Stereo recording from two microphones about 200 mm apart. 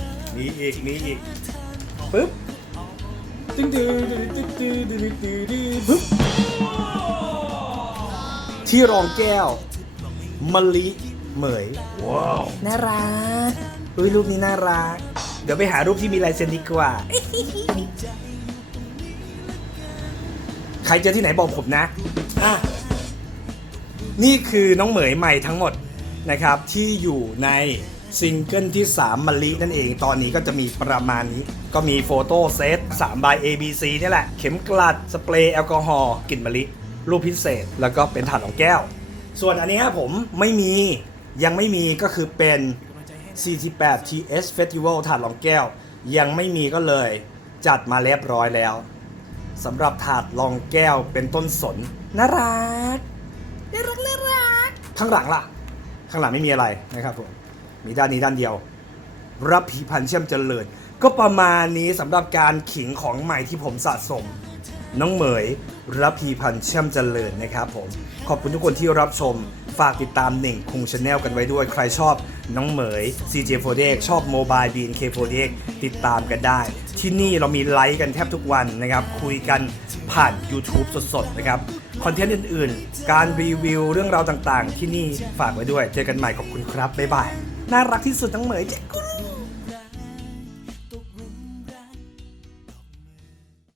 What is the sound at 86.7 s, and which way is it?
Speech, 15° left (ahead or behind).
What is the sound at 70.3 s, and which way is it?
Speech, 15° left (ahead or behind).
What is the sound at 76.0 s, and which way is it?
Speech, 15° left (ahead or behind).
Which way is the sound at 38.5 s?
15° left (ahead or behind).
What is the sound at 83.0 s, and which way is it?
Speech, 10° left (ahead or behind).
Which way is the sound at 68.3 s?
15° left (ahead or behind).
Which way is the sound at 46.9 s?
20° left (ahead or behind).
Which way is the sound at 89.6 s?
Centre (ahead or behind).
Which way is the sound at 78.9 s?
Centre (ahead or behind).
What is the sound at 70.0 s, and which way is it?
A man's voice, 15° left (ahead or behind).